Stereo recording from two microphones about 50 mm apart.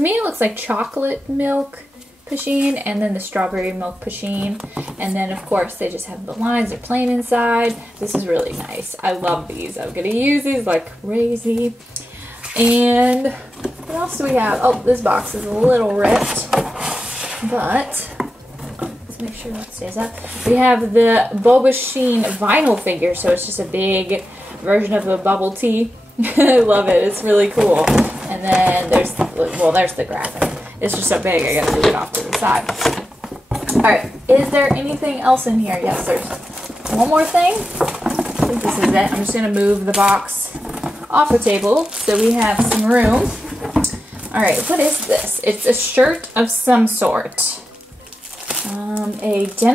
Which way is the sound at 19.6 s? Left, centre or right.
Right.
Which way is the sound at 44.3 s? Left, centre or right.
Right.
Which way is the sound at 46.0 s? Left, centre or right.
Right.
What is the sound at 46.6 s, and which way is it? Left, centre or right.
Speech, right.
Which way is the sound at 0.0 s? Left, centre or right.
Right.